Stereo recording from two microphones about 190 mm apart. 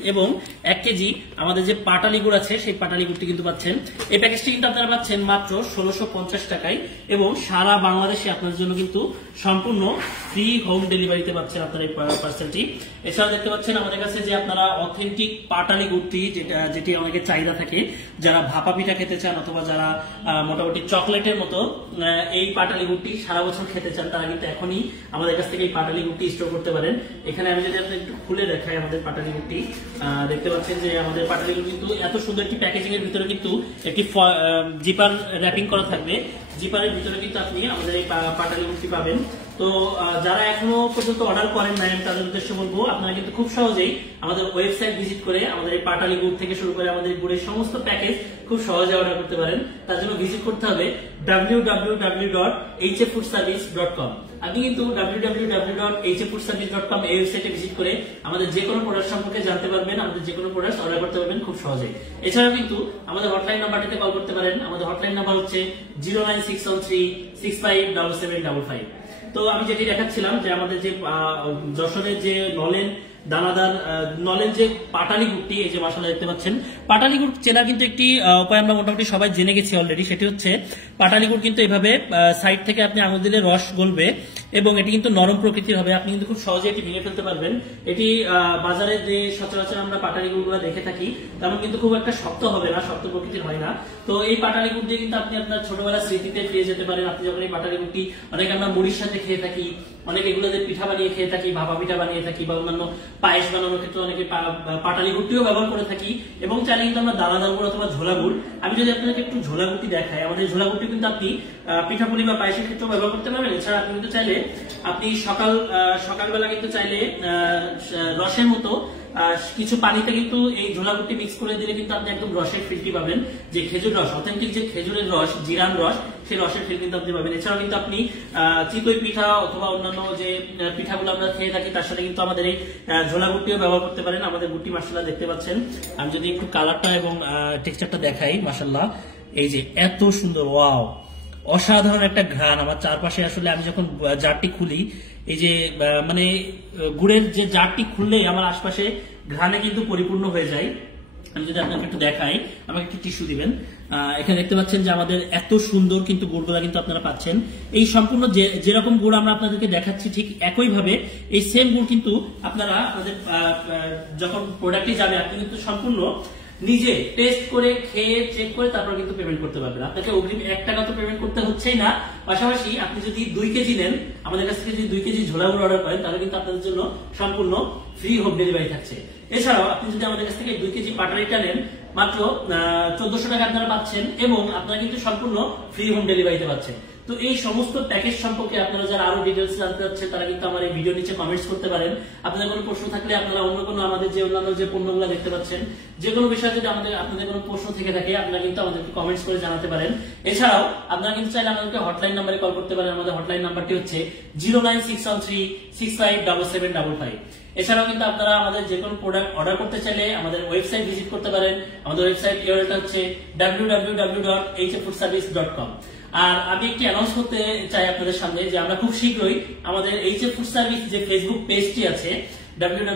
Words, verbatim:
এবং এক কেজি আমাদের যে পাটালি গুড় আছে সেই পাটালি গুড়টি কিন্তু পাচ্ছেন। এই প্যাকেজটি কিন্তু আপনারা পাচ্ছেন মাত্র ষোলোশো পঞ্চাশ টাকায় এবং সারা বাংলাদেশে আপনাদের জন্য কিন্তু সম্পূর্ণ ফ্রি হোম ডেলিভারিতে পাচ্ছেন আপনারা এই পার্সেলটি। এছাড়া দেখতে পাচ্ছেন আমাদের কাছে যে আপনারা অথেন্টিক পাটালি গুড়টি যেটা যেটি অনেকে চাহিদা থাকে, যারা ভাপা পিঠা খেতে চান অথবা যারা মোটামুটি চকলেটের মতো এই পাটালি গুড়টি সারা বছর খেতে চান, তারা কিন্তু এখনই আমাদের কাছ থেকে এই পাটালি গুড়টি স্টোর করতে পারেন। এখানে আমি যদি আপনাদের একটু খুলে দেখাই আমাদের পাটালি গুড়টি, দেখতে পাচ্ছেন যে আমাদের পাটালি গুড় কিন্তু এত সুন্দর একটি প্যাকেজিং এর ভিতরে কিন্তু একটি জিপার র্যাপিং করা থাকবে। জিপারের ভিতরে কিন্তু আপনি আমাদের এই পাটালি গুড়টি পাবেন। তো যারা এখনো পর্যন্ত অর্ডার করেন নাই আমি তাদের উদ্দেশ্যে বলবো আপনারা কিন্তু খুব সহজেই আমাদের ওয়েবসাইট ভিজিট করে আমাদের এই পাটালি গুড় থেকে শুরু করে আমাদের গুড়ের সমস্ত প্যাকেজ খুব সহজে অর্ডার করতে পারেন। তার জন্য ভিজিট করতে হবে W W W dot H A food service dot com. আপনি কিন্তু W W W dot H A food service dot com এই ওয়েবসাইটে ভিজিট করে আমাদের যে কোনো প্রোডাক্ট সম্পর্কে জানতে পারবেন, আমাদের যে কোনো প্রোডাক্ট অর্ডার করতে পারবেন খুব সহজে। এছাড়াও কিন্তু আমাদের হটলাইন নাম্বারটিতে কল করতে পারেন। আমাদের হটলাইন নাম্বার হচ্ছে zero nine six one three six five double seven double five. তো আমি যেটি দেখাচ্ছিলাম যে আমাদের যে যশোরের যে নলেন দানাদার নলেন যে পাটালি গুড়টি, এই যে মাশাআল্লাহ দেখতে পাচ্ছেন, পাটালি গুড় চেনার কিন্তু একটি উপায় আমরা মোটামুটি সবাই জেনে গেছি অলরেডি। সেটি হচ্ছে পাটালি গুড় কিন্তু এইভাবে সাইড থেকে আপনি আঙুল দিলে রস গলবে এবং এটি কিন্তু নরম প্রকৃতির হবে, আপনি কিন্তু খুব সহজে এটি ভেঙে ফেলতে পারবেন। এটি বাজারে যে সচরাচর আমরা পাটালি গুড়গুলো দেখে থাকি তেমন কিন্তু খুব একটা শক্ত হবে না, শক্ত প্রকৃতির হয় না। তো এই পাটালি গুড় দিয়ে কিন্তু আপনি আপনার ছোটবেলার স্মৃতিতে ফিরে যেতে পারেন। আপনি যখন এই পাটালি গুড়টি অনেকে আমরা মুড়ির সাথে খেয়ে থাকি, অনেক এগুলোতে পিঠা বানিয়ে খেয়ে থাকি, ভাপা পিঠা বানিয়ে থাকি বা অন্যান্য পায়েস বানানোর ক্ষেত্রে অনেকে পাটালি গুড়টিও ব্যবহার করে থাকি এবং চাইলে কিন্তু আমরা দানাদার গুড় অথবা ঝোলা গুড়। আমি যদি আপনাকে একটু ঝোলা গুড়টি দেখাই, আমাদের ঝোলা গুড়টি কিন্তু আপনি পিঠাপুলি বা পায়েসের ক্ষেত্রেও ব্যবহার করতে পারবেন। এছাড়া আপনি কিন্তু চাইলে আপনি সকাল সকালবেলা কিন্তু চাইলে রসের মতো কিছু পানিতে কিন্তু এই ঝোলা গুড়টি মিক্স করে দিলে কিন্তু আপনি একদম রসের ফিলটি পাবেন, যে খেজুর রস, অথেন্টিক যে খেজুরের রস, জিরান রস, সেই রসের ফিল কিন্তু আপনি পাবেন। এছাড়াও কিন্তু আপনি চিতই পিঠা অথবা অন্যান্য যে পিঠাগুলো আমরা খেয়ে থাকি তার সাথে কিন্তু আমাদের এই ঝোলা গুড়টিও ব্যবহার করতে পারেন। আমাদের গুড়টি মাশাআল্লাহ দেখতে পাচ্ছেন, আমি যদি একটু কালারটা এবং টেক্সচারটা দেখাই, মাশাআল্লাহ এই যে এত সুন্দর, ওয়াও অসাধারণ একটা ঘ্রাণ আমার চারপাশে। আসলে আমি যখন জারটি খুলি, এই যে মানে গুড়ের যে জারটি খুললে আমার আশপাশে ঘ্রাণে কিন্তু পরিপূর্ণ হয়ে যায়। আমি যদি আপনাকে একটু দেখাই, আমাকে একটু টিস্যু দিবেন। এখানে দেখতে পাচ্ছেন যে আমাদের এত সুন্দর কিন্তু গুড়গুলা কিন্তু আপনারা পাচ্ছেন। এই সম্পূর্ণ যেরকম গুড় আমরা আপনাদেরকে দেখাচ্ছি ঠিক একইভাবে এই সেম গুড় কিন্তু আপনারা আপনাদের যখন প্রোডাক্টটি যাবে আপনি কিন্তু সম্পূর্ণ নিজে টেস্ট করে খেয়ে চেক করে তারপর কিন্তু পেমেন্ট করতে পারবেন। আপনাকে অগ্রিম এক টাকা তো পেমেন্ট করতে হচ্ছেই না, পাশাপাশি আপনি যদি দুই কেজি নেন আমাদের কাছ থেকে যদি দুই কেজি ঝোলা গুড় অর্ডার করেন তাহলে কিন্তু আপনাদের জন্য সম্পূর্ণ ফ্রি হোম ডেলিভারি থাকছে। এছাড়াও আপনি যদি আমাদের কাছ থেকে দুই কেজি পাটালিটা নেন মাত্র চোদ্দশো টাকা আপনারা পাচ্ছেন এবং আপনারা কিন্তু সম্পূর্ণ ফ্রি হোম ডেলিভারিতে পাচ্ছেন। তো এই সমস্ত প্যাকেজ সম্পর্কে আপনারা যারা আরো ডিটেলস জানতে চাচ্ছেন তারা কিন্তু আমার এই ভিডিও নিচে কমেন্টস করতে পারেন। আপনাদের কোনো প্রশ্ন থাকলে আপনারা অন্য কোনো আমাদের যে অন্যান্য যে পণ্যগুলো দেখতে পাচ্ছেন যে কোনো বিষয়ে যদি আমাদের আপনাদের কোনো প্রশ্ন থেকে থাকে আপনারা কিন্তু আমাদেরকে কমেন্টস করে জানাতে পারেন। এছাড়াও আপনারা কিন্তু চাইলে আমাদেরকে হটলাইন নাম্বারে কল করতে পারেন। আমাদের হটলাইন নাম্বারটি হচ্ছে zero nine six one three six five double seven double five. এছাড়াও কিন্তু আপনারা আমাদের যে কোনো প্রোডাক্ট অর্ডার করতে চাইলে আমাদের ওয়েবসাইট ভিজিট করতে পারেন। আমাদের ওয়েবসাইট ইউআরএলটা হচ্ছে W W W dot H A food service dot com. আর আমি একটি অ্যানাউন্স করতে চাই আপনাদের সামনে যে আমরা খুব শীঘ্রই আমাদের এইচ এ ফুড সার্ভিস যে ফেসবুক পেজটি আছে ডাব্লিউ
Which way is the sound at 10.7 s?
50° left (ahead or behind).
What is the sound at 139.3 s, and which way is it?
A man's voice, 60° left (ahead or behind).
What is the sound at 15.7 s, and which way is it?
A man's voice, 50° left (ahead or behind).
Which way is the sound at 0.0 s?
70° left (ahead or behind).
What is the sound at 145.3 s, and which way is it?
Mantra, 55° left (ahead or behind).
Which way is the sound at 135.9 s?
40° left (ahead or behind).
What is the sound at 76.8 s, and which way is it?
A man's voice, 50° left (ahead or behind).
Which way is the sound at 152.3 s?
50° left (ahead or behind).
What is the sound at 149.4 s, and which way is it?
A man's voice, 15° left (ahead or behind).